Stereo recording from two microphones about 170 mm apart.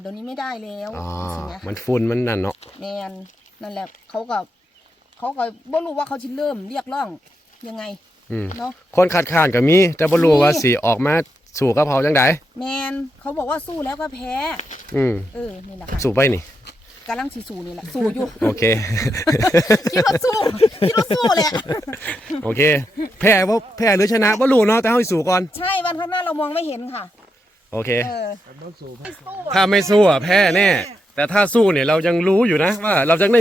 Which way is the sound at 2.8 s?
5° left (ahead or behind).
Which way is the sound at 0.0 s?
Centre (ahead or behind).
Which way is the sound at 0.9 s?
15° left (ahead or behind).